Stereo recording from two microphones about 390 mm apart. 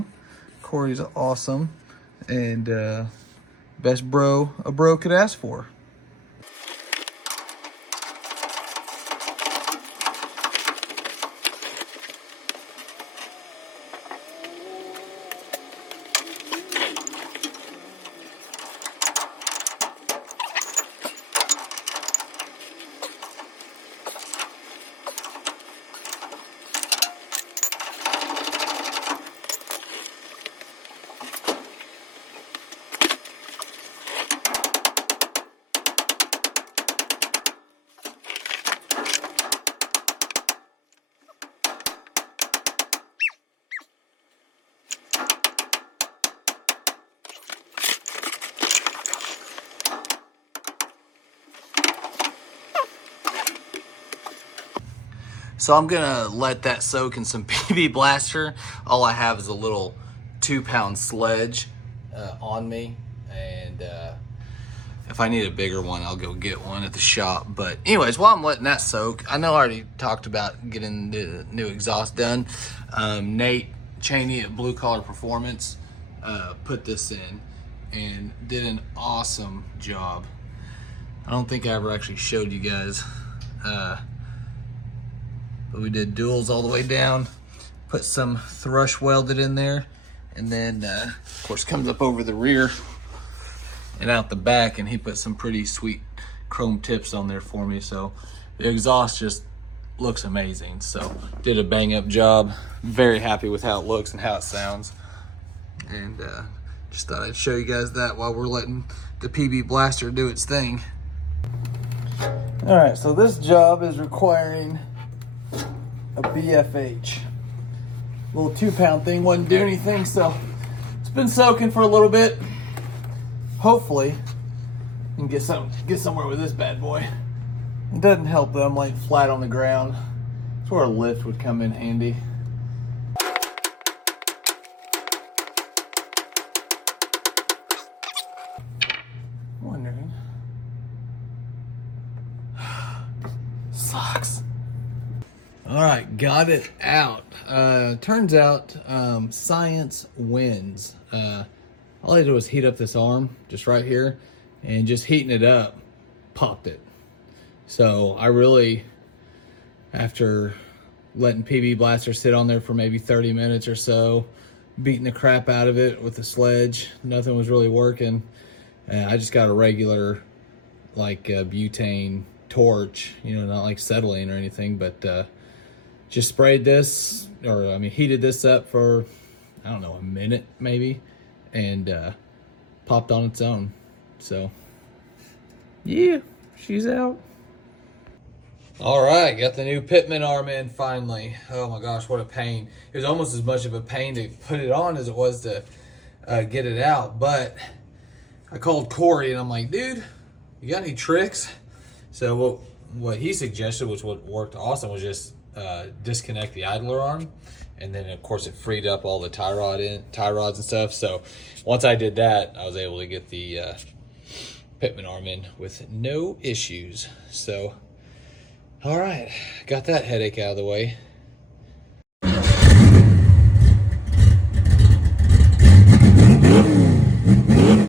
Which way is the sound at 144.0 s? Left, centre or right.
Centre.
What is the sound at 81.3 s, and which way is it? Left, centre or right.
Speech, centre.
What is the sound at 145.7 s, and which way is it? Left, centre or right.
Speech, centre.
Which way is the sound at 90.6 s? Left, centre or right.
Centre.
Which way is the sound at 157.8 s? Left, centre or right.
Left.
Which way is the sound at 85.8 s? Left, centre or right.
Centre.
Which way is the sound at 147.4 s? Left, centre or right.
Left.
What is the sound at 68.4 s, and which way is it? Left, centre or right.
Speech, centre.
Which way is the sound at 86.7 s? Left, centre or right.
Centre.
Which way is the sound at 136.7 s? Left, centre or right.
Centre.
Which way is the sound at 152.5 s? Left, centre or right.
Left.